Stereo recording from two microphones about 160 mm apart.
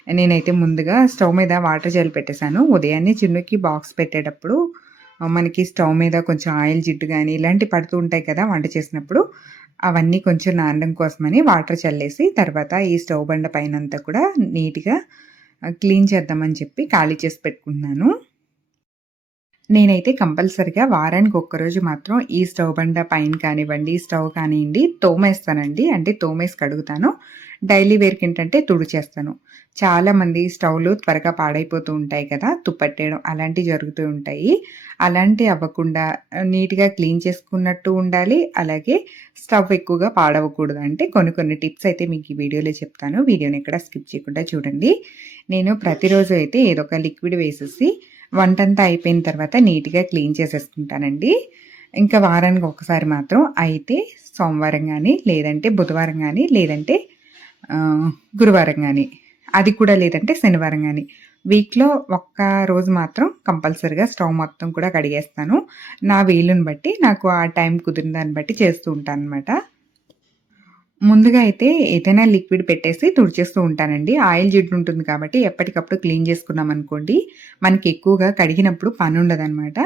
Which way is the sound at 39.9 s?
15° right (ahead or behind).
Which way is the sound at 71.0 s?
10° right (ahead or behind).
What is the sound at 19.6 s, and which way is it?
Speech, 20° right (ahead or behind).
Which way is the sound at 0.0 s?
20° right (ahead or behind).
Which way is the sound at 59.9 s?
15° right (ahead or behind).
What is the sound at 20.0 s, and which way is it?
A woman's voice, 20° right (ahead or behind).